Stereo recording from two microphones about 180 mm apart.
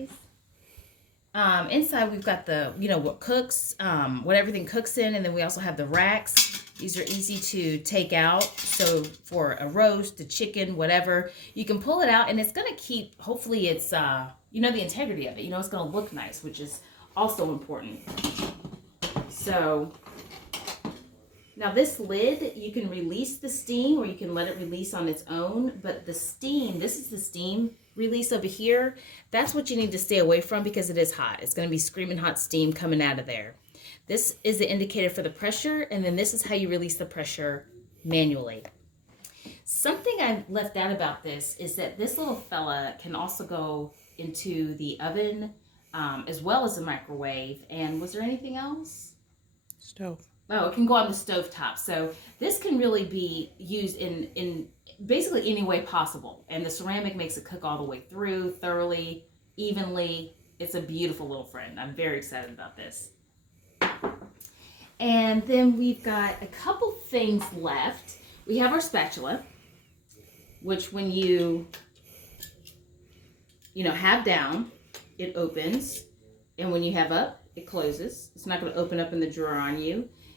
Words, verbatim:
Um, inside we've got the, you know, what cooks, um, what everything cooks in, and then we also have the racks. These are easy to take out. So for a roast, a chicken, whatever, you can pull it out, and it's going to keep, hopefully it's, uh, you know, the integrity of it. You know, it's going to look nice, which is also important. So now this lid, you can release the steam or you can let it release on its own, but the steam, this is the steam release over here. That's what you need to stay away from because it is hot. It's going to be screaming hot steam coming out of there. This is the indicator for the pressure, and then this is how you release the pressure manually. Something I left out about this is that this little fella can also go into the oven um, as well as the microwave. And was there anything else? Stove. Oh, it can go on the stove top. So this can really be used in, in basically any way possible. And the ceramic makes it cook all the way through, thoroughly, evenly. It's a beautiful little friend. I'm very excited about this. And then we've got a couple things left. We have our spatula, which when you, you know, have down, it opens. And when you have up, it closes. It's not going to open up in the drawer on you.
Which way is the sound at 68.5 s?
20° left (ahead or behind).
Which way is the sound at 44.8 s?
15° left (ahead or behind).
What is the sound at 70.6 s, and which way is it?
Speech, 15° left (ahead or behind).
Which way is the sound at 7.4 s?
60° left (ahead or behind).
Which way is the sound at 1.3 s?
40° left (ahead or behind).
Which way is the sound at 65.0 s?
15° left (ahead or behind).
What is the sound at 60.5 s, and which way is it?
Speech, 15° left (ahead or behind).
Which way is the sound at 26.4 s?
25° left (ahead or behind).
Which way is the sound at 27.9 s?
45° left (ahead or behind).